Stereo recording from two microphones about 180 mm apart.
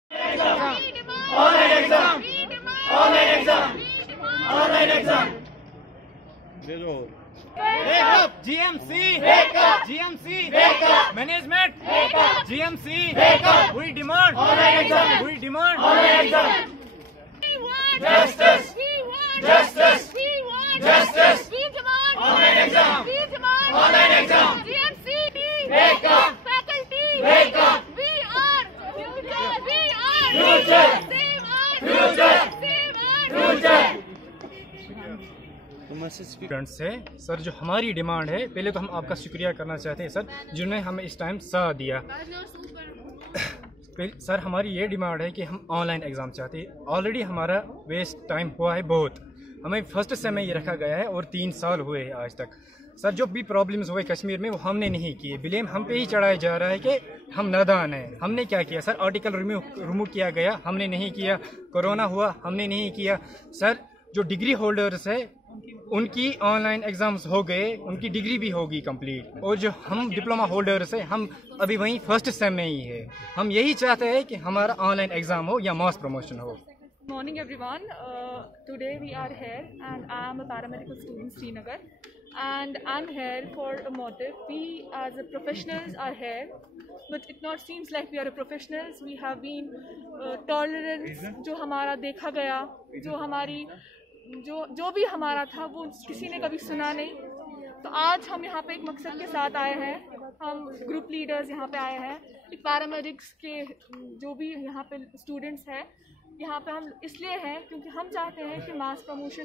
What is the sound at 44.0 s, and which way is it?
Speech, 5° right (ahead or behind).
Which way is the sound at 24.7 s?
5° right (ahead or behind).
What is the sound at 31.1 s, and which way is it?
Children playing, 40° right (ahead or behind).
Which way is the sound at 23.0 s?
15° right (ahead or behind).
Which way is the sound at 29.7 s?
30° right (ahead or behind).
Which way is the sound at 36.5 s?
Centre (ahead or behind).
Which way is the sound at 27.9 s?
20° right (ahead or behind).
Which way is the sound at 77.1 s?
5° right (ahead or behind).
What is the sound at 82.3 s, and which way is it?
A man's voice, 5° right (ahead or behind).